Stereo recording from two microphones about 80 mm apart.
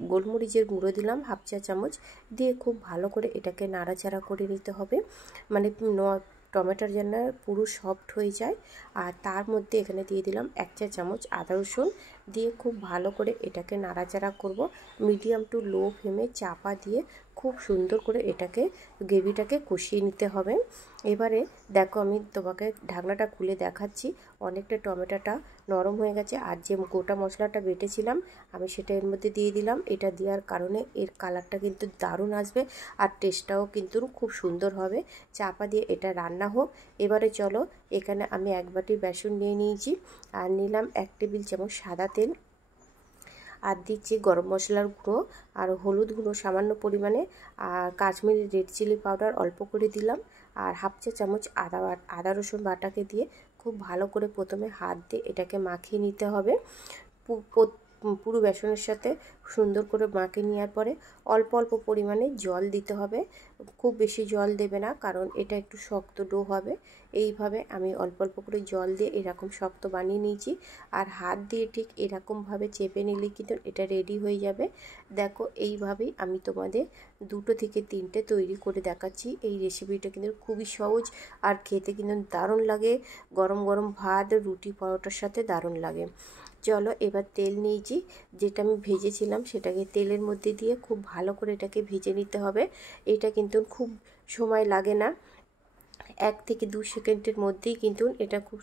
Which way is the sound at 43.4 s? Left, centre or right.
Right.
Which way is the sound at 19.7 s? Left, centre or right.
Right.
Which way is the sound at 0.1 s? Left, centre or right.
Right.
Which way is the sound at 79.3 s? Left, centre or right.
Right.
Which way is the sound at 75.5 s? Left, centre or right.
Right.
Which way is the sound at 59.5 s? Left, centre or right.
Right.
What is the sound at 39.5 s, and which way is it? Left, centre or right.
Speech, right.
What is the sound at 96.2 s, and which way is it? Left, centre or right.
Speech, right.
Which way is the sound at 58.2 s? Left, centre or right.
Right.